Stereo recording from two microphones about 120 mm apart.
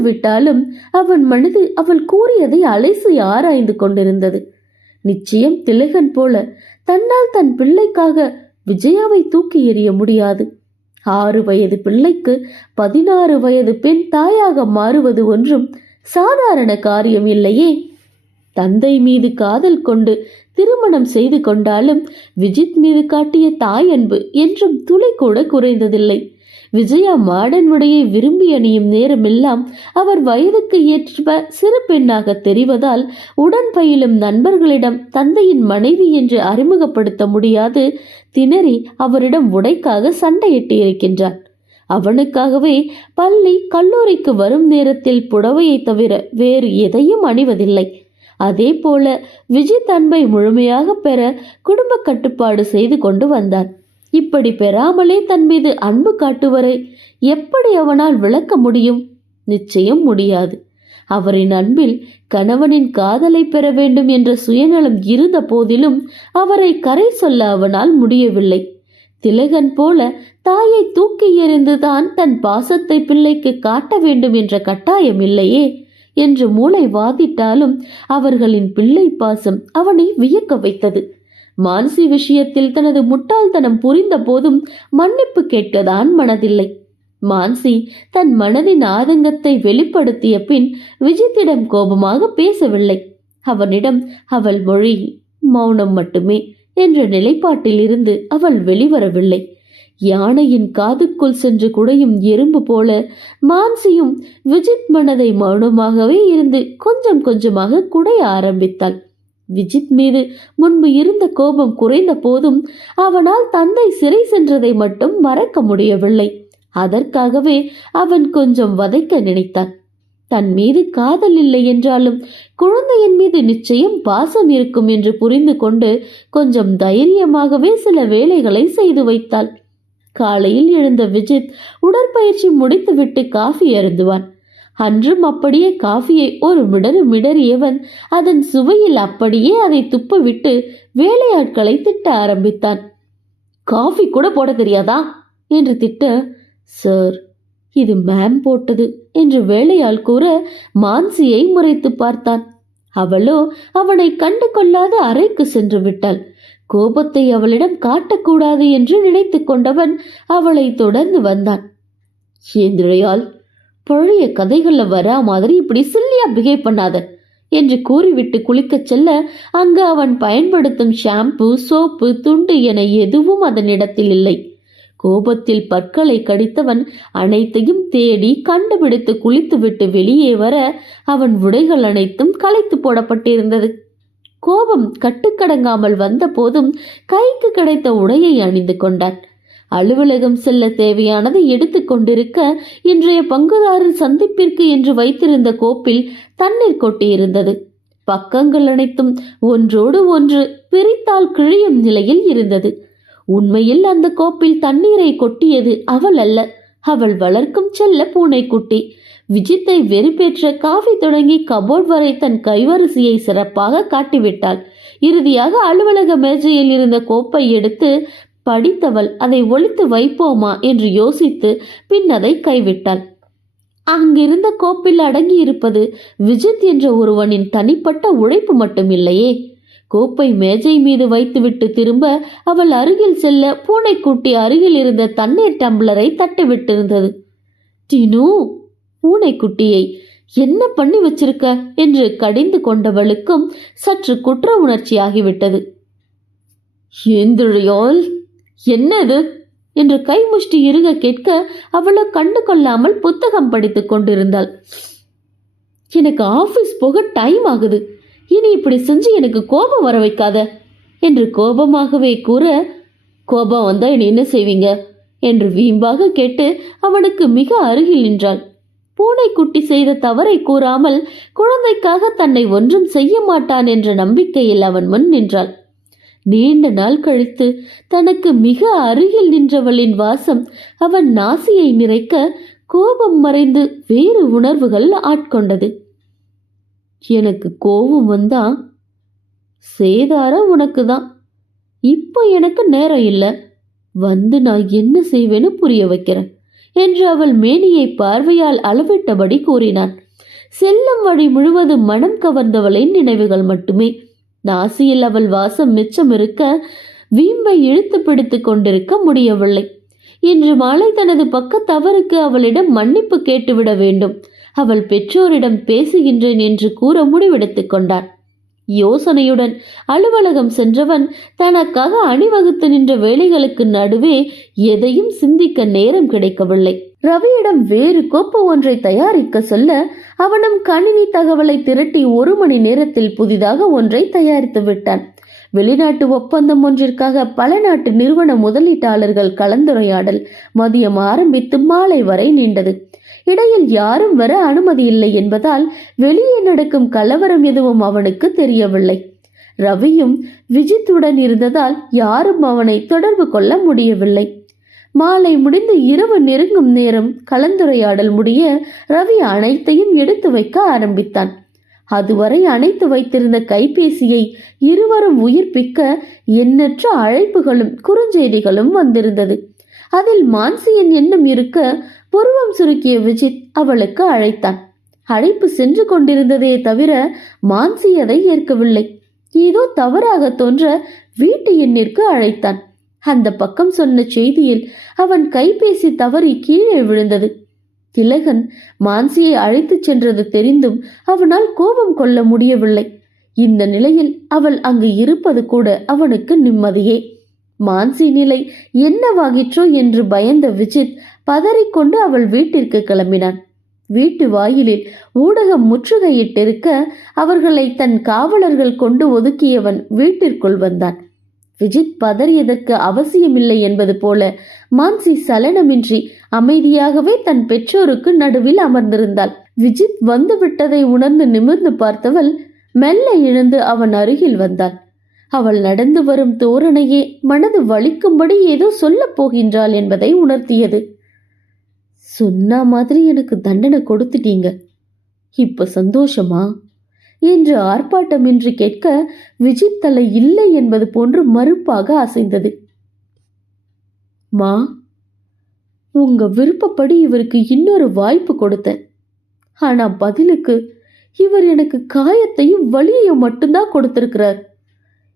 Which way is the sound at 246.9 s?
45° right (ahead or behind).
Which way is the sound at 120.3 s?
45° right (ahead or behind).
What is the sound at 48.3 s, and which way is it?
A woman's voice, 50° right (ahead or behind).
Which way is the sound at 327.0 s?
25° right (ahead or behind).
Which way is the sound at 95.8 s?
40° right (ahead or behind).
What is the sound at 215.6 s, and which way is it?
A woman's voice, 45° right (ahead or behind).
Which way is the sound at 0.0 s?
30° right (ahead or behind).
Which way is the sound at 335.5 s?
25° right (ahead or behind).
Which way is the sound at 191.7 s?
50° right (ahead or behind).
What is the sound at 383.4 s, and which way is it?
A woman's voice, 25° right (ahead or behind).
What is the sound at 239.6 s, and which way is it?
Speech, 45° right (ahead or behind).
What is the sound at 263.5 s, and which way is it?
A woman's voice, 50° right (ahead or behind).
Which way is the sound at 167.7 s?
50° right (ahead or behind).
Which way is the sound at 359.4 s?
25° right (ahead or behind).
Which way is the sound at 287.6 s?
50° right (ahead or behind).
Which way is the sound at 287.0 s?
45° right (ahead or behind).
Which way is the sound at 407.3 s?
30° right (ahead or behind).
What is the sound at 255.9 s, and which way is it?
A woman's voice, 45° right (ahead or behind).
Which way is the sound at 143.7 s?
45° right (ahead or behind).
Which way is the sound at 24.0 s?
45° right (ahead or behind).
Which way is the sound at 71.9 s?
45° right (ahead or behind).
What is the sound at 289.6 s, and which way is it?
A woman's voice, 50° right (ahead or behind).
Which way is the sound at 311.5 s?
50° right (ahead or behind).